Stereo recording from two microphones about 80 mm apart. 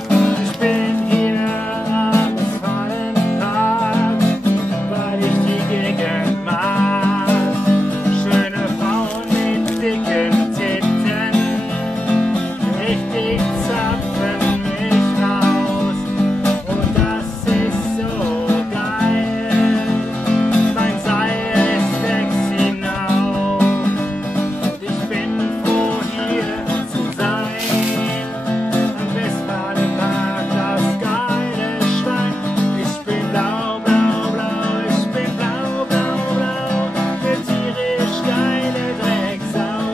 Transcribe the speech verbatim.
Ich bin hier am freien Tag, weil ich die Gegend mag. Schöne Frauen mit dicken Titten, richtig zapfen mich raus. Und das ist so geil, mein Seil ist wächst hinauf. Und ich bin froh hier zu sein, am Westfalenpark, das geile Schwein. Ich bin blau, blau, blau, ich bin blau, blau, blau, der tierisch geile Drecksau.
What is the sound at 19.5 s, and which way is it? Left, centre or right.
Music, centre.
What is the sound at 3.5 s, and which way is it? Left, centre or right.
Music, left.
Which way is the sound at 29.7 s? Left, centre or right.
Left.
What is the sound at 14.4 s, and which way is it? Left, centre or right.
Music, centre.